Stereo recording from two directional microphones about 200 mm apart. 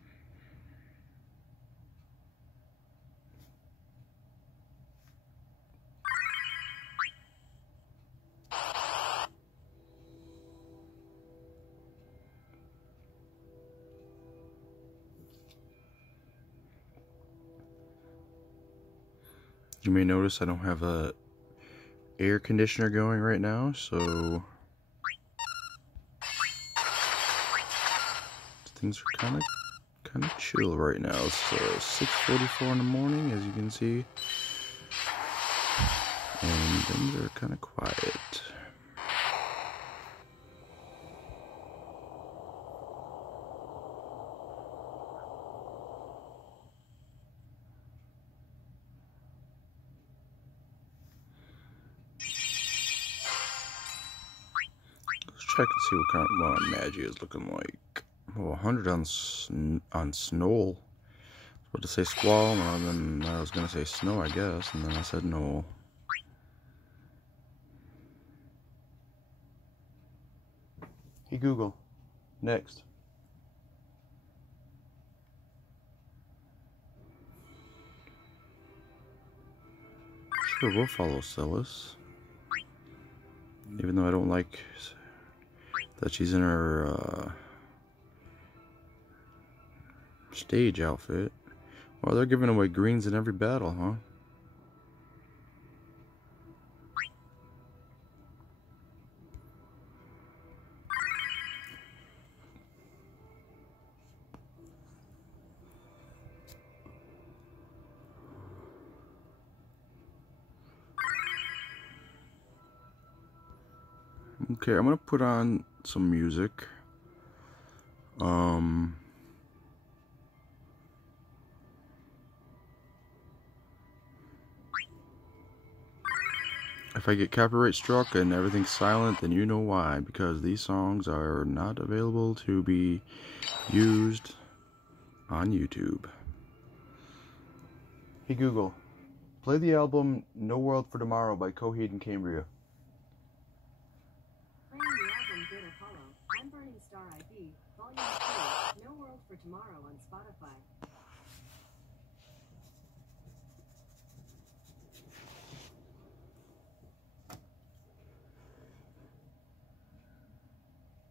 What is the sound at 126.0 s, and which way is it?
Speech, 5° left (ahead or behind).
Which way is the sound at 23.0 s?
Centre (ahead or behind).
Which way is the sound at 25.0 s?
5° left (ahead or behind).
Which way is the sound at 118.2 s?
5° left (ahead or behind).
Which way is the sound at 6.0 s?
5° left (ahead or behind).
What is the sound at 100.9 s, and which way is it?
Ringtone, 5° left (ahead or behind).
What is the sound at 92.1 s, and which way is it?
Speech, centre (ahead or behind).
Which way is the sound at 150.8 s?
Centre (ahead or behind).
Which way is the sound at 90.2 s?
Centre (ahead or behind).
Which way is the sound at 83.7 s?
5° left (ahead or behind).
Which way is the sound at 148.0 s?
5° left (ahead or behind).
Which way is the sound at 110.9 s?
5° left (ahead or behind).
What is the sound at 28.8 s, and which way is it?
Speech, centre (ahead or behind).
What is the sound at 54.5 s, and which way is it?
Speech, 5° left (ahead or behind).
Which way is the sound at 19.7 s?
Centre (ahead or behind).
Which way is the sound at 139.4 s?
20° left (ahead or behind).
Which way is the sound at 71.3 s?
25° left (ahead or behind).